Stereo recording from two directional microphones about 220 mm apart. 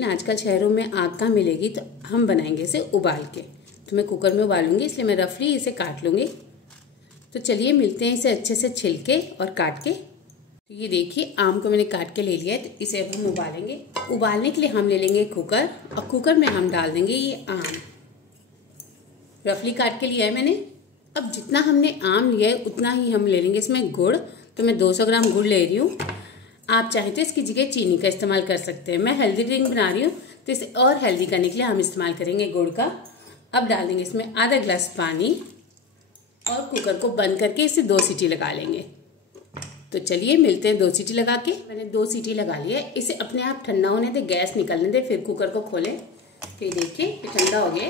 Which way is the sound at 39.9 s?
50° left (ahead or behind).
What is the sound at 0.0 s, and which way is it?
A woman's voice, 50° left (ahead or behind).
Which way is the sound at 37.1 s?
50° left (ahead or behind).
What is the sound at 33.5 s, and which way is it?
A woman's voice, 50° left (ahead or behind).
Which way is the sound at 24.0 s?
50° left (ahead or behind).